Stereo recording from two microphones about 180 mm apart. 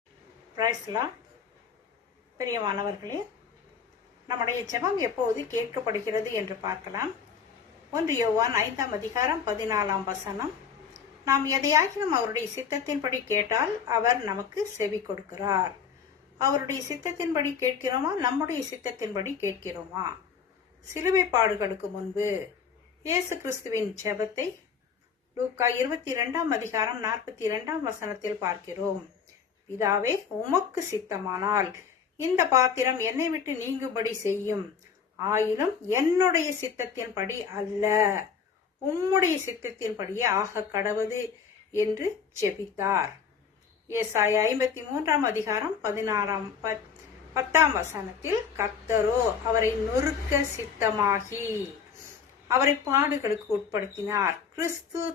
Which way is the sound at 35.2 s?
15° right (ahead or behind).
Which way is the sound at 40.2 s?
15° right (ahead or behind).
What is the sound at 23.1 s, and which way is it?
A woman's voice, 15° right (ahead or behind).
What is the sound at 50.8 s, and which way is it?
A woman's voice, 15° right (ahead or behind).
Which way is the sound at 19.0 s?
15° right (ahead or behind).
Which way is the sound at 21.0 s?
20° right (ahead or behind).